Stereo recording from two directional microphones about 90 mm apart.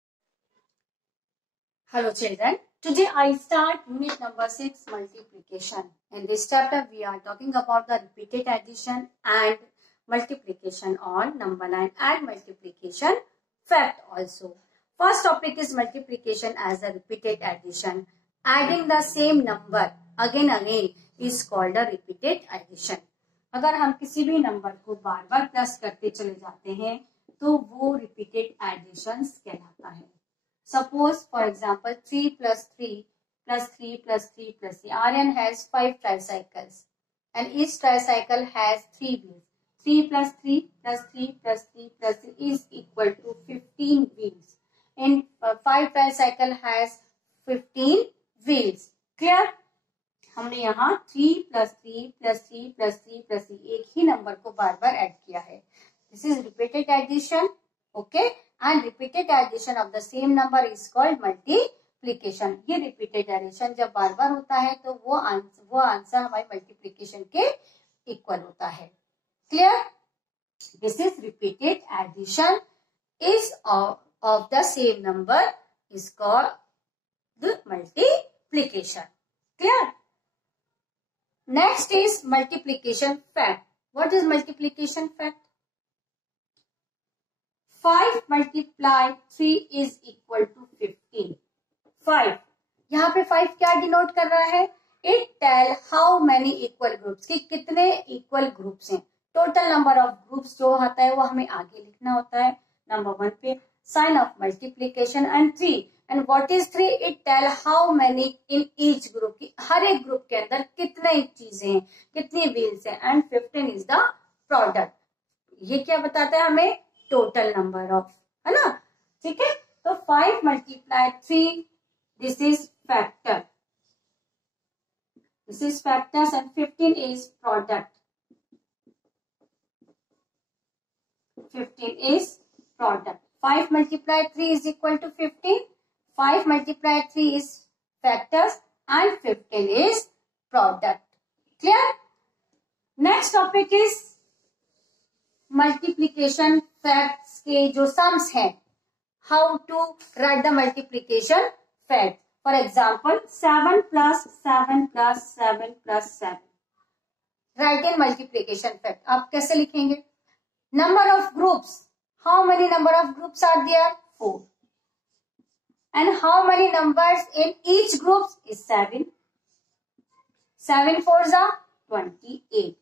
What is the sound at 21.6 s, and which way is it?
A woman's voice, 30° left (ahead or behind).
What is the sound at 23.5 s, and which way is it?
A woman's voice, 35° left (ahead or behind).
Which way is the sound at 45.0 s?
25° left (ahead or behind).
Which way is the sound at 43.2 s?
30° left (ahead or behind).